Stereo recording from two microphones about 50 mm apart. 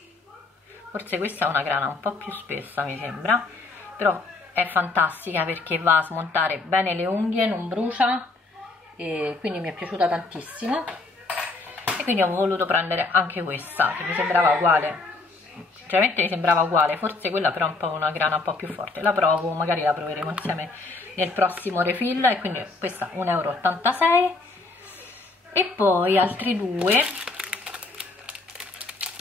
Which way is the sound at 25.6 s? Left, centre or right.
Right.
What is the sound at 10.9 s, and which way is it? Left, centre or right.
Dishes, right.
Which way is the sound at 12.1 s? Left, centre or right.
Right.